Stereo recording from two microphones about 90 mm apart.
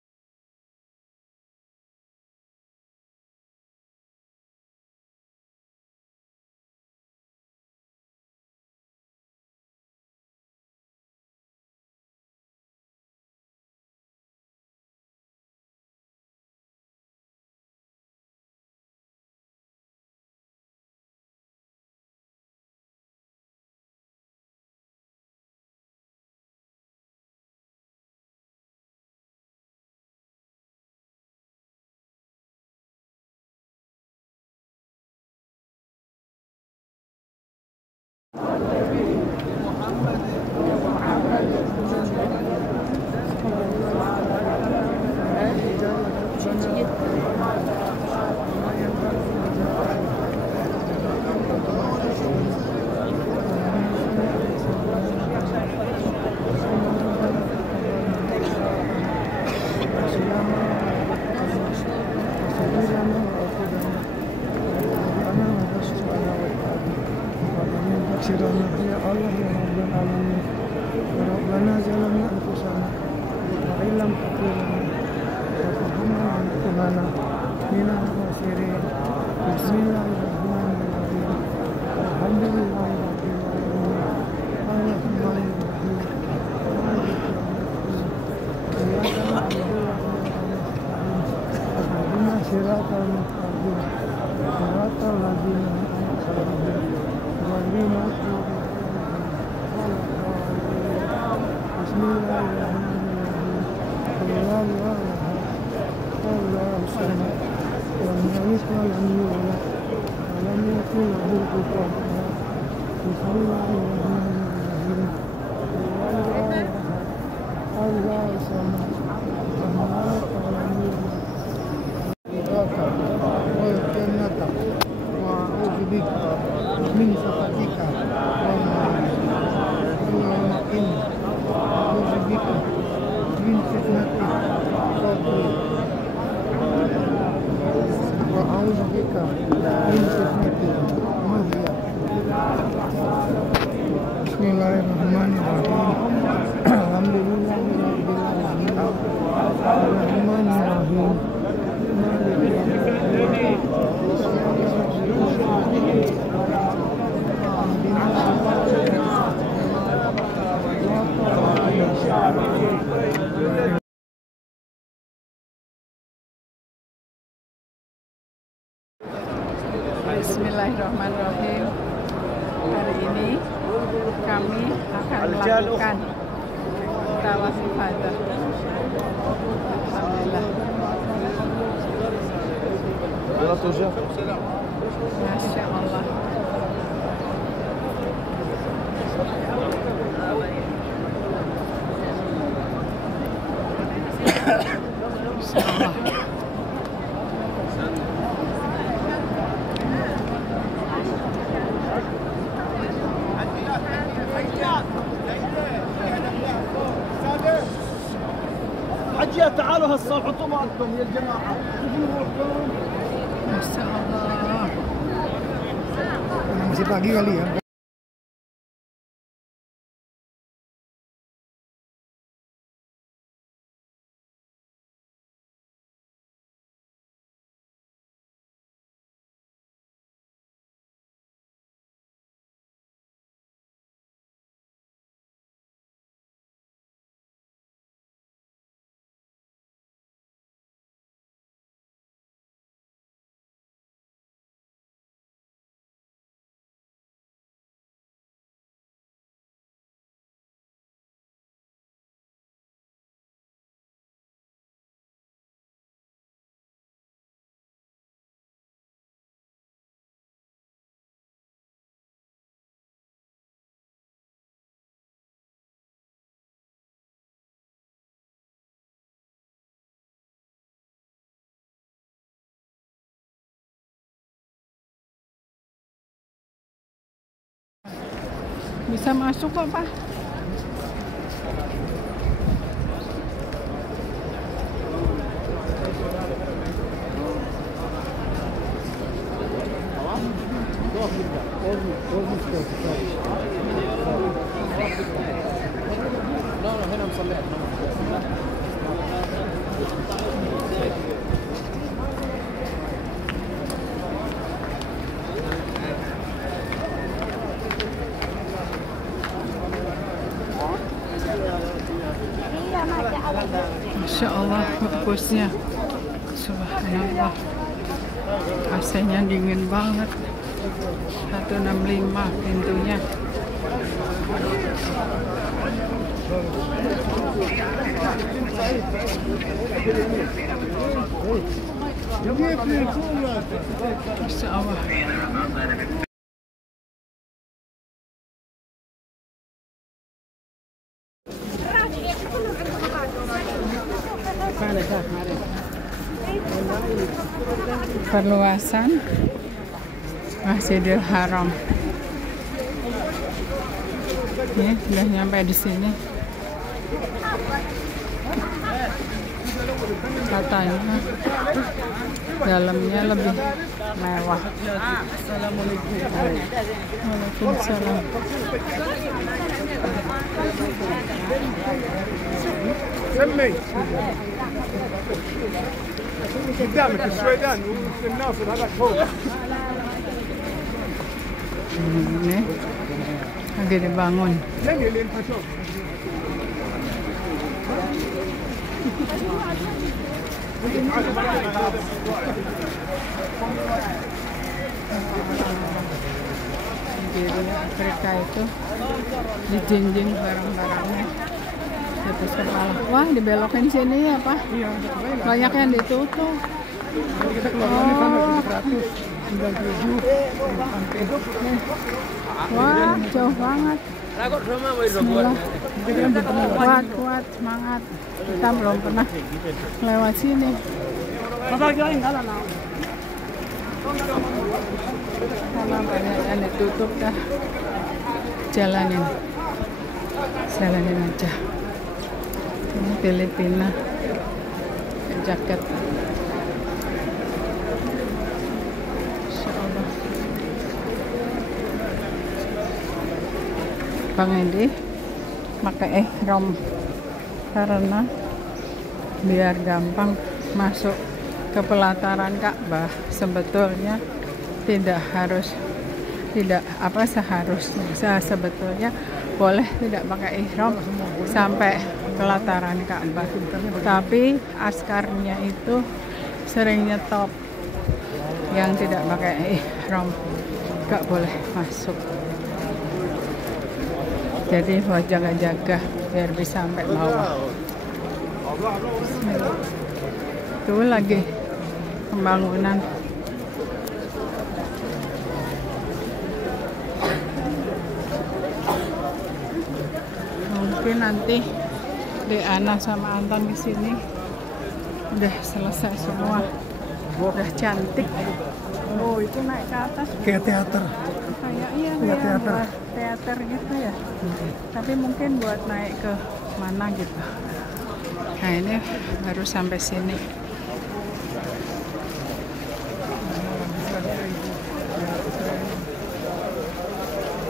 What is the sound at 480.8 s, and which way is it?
Speech, centre (ahead or behind).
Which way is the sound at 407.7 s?
35° left (ahead or behind).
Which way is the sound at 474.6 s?
20° right (ahead or behind).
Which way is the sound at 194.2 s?
Centre (ahead or behind).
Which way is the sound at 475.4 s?
5° left (ahead or behind).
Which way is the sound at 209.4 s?
Centre (ahead or behind).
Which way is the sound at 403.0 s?
65° left (ahead or behind).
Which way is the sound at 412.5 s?
50° left (ahead or behind).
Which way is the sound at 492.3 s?
40° left (ahead or behind).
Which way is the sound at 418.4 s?
40° left (ahead or behind).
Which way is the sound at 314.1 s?
Centre (ahead or behind).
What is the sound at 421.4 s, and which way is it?
Speech, 5° right (ahead or behind).